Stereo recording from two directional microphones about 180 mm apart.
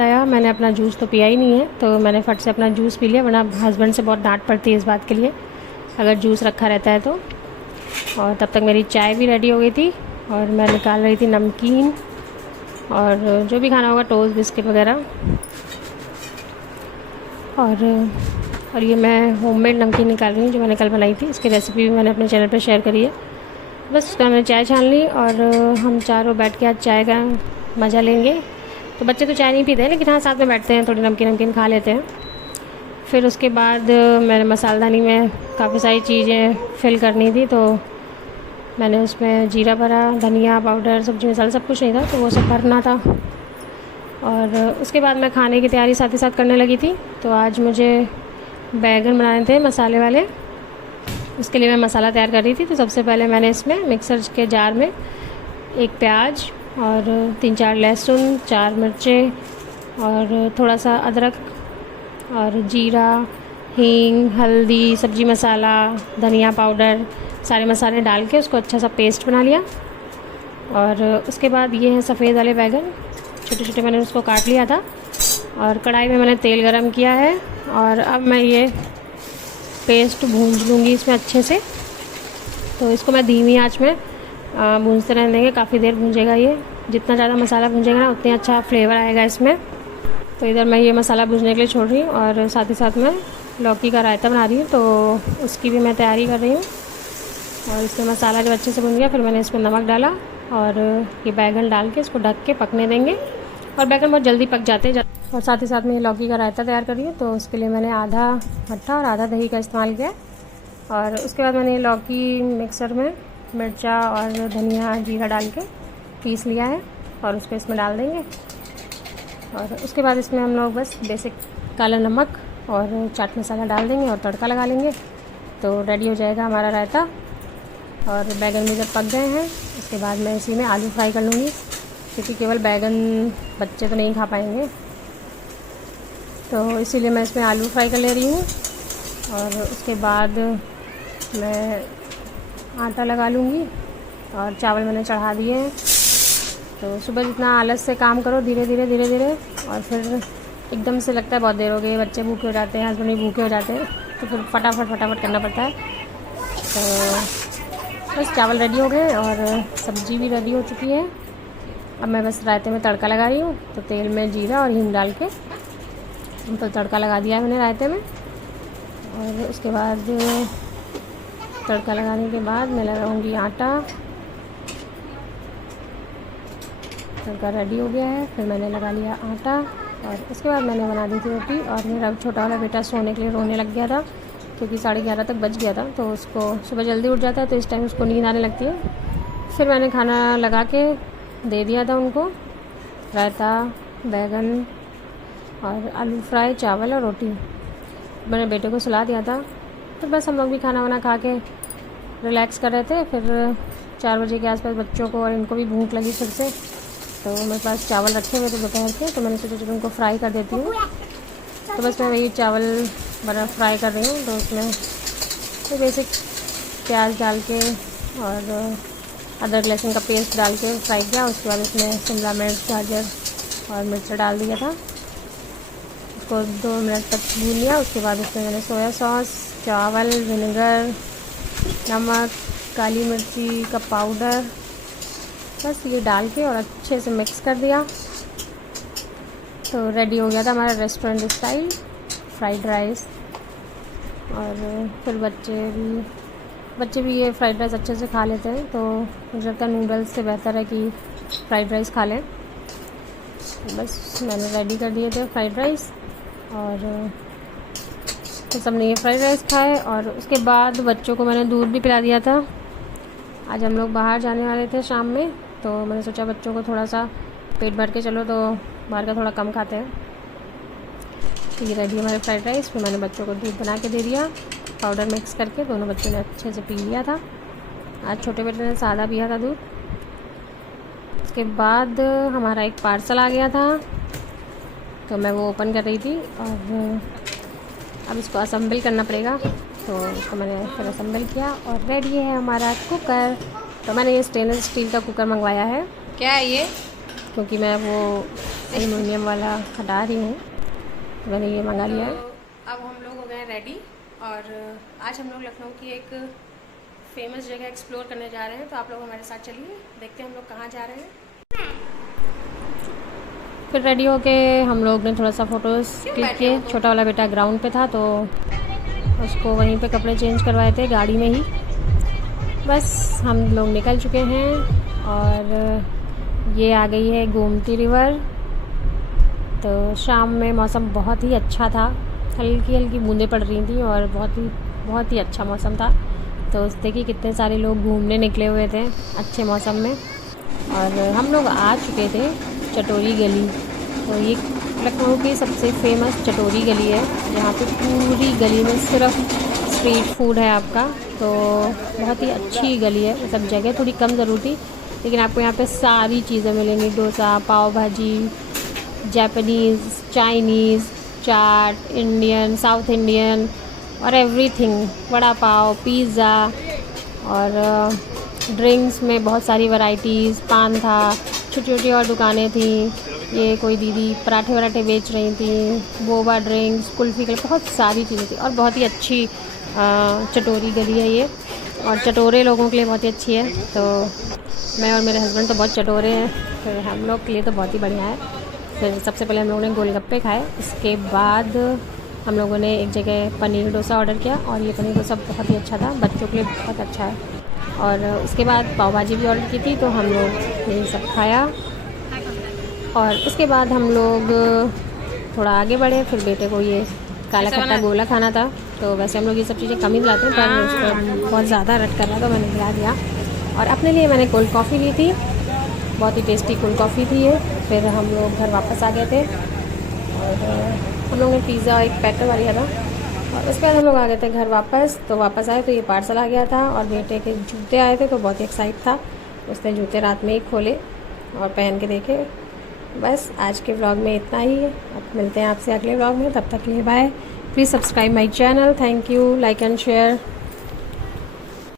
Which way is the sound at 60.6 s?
45° left (ahead or behind).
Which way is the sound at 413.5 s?
35° left (ahead or behind).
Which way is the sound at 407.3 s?
35° left (ahead or behind).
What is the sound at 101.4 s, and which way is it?
A woman's voice, 40° left (ahead or behind).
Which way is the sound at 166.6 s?
20° left (ahead or behind).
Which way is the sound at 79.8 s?
55° left (ahead or behind).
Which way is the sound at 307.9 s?
Centre (ahead or behind).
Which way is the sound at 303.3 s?
5° left (ahead or behind).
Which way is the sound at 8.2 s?
50° left (ahead or behind).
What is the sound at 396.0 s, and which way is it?
Speech, 25° left (ahead or behind).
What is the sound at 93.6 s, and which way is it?
A woman's voice, 45° left (ahead or behind).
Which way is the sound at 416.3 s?
35° left (ahead or behind).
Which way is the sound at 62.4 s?
40° left (ahead or behind).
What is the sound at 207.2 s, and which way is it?
Speech, 20° left (ahead or behind).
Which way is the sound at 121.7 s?
25° left (ahead or behind).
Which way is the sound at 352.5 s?
30° left (ahead or behind).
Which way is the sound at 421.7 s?
35° left (ahead or behind).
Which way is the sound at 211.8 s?
20° left (ahead or behind).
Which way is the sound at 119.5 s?
20° left (ahead or behind).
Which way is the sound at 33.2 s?
45° left (ahead or behind).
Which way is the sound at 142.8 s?
20° left (ahead or behind).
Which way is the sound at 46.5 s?
45° left (ahead or behind).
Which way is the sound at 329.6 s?
35° left (ahead or behind).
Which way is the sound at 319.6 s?
35° left (ahead or behind).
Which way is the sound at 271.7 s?
25° left (ahead or behind).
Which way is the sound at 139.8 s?
20° left (ahead or behind).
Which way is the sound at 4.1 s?
55° left (ahead or behind).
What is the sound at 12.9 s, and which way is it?
Speech, 45° left (ahead or behind).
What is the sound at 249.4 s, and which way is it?
A woman's voice, 15° left (ahead or behind).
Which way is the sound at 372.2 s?
30° left (ahead or behind).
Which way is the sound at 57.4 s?
45° left (ahead or behind).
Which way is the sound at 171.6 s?
25° left (ahead or behind).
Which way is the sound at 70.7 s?
45° left (ahead or behind).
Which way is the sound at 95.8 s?
40° left (ahead or behind).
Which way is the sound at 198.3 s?
25° left (ahead or behind).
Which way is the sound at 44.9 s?
45° left (ahead or behind).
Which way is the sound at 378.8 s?
40° left (ahead or behind).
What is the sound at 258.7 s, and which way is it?
A woman's voice, 25° left (ahead or behind).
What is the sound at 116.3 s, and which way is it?
A woman's voice, 15° left (ahead or behind).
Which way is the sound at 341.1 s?
35° left (ahead or behind).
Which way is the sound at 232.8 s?
20° left (ahead or behind).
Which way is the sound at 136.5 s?
20° left (ahead or behind).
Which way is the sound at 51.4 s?
45° left (ahead or behind).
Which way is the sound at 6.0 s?
50° left (ahead or behind).